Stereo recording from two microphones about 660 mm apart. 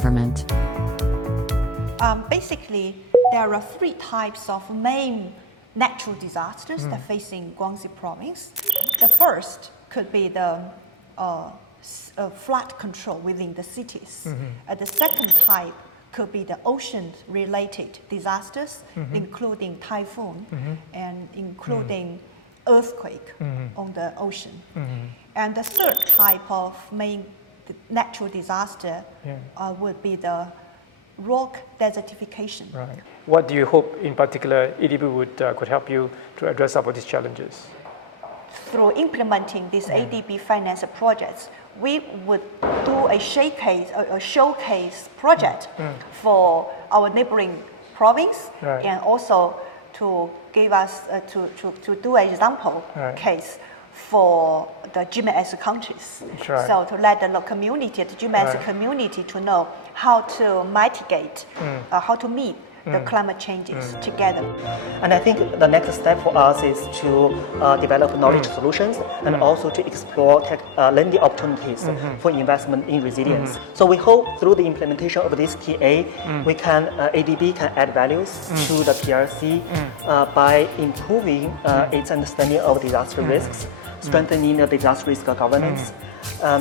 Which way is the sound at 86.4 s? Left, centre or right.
Left.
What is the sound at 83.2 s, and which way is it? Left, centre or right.
Speech, left.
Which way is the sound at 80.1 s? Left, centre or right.
Left.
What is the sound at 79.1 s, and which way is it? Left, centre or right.
Speech, left.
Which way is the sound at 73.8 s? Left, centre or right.
Left.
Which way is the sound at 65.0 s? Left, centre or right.
Left.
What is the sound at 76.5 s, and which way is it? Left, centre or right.
Speech, left.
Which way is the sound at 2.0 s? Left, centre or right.
Right.